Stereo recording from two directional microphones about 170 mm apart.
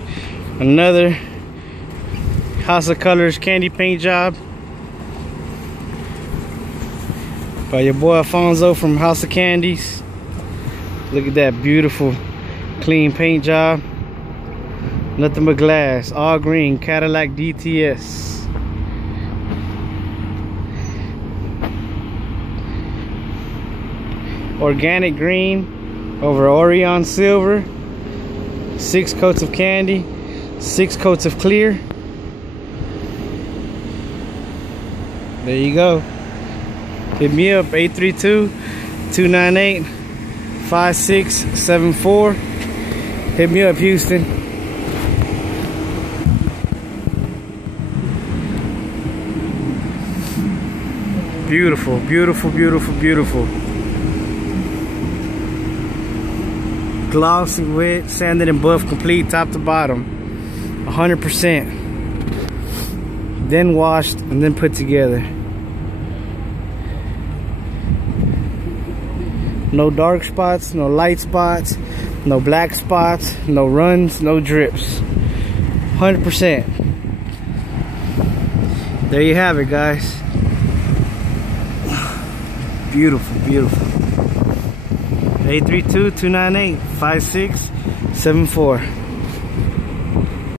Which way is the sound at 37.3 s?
Centre (ahead or behind).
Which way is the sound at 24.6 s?
Centre (ahead or behind).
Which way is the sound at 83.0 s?
15° left (ahead or behind).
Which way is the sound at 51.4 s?
5° left (ahead or behind).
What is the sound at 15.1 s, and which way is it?
Speech, centre (ahead or behind).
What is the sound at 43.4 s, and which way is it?
Speech, 10° right (ahead or behind).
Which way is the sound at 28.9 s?
5° right (ahead or behind).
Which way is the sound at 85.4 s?
10° left (ahead or behind).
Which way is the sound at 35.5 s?
5° right (ahead or behind).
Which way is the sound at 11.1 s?
5° left (ahead or behind).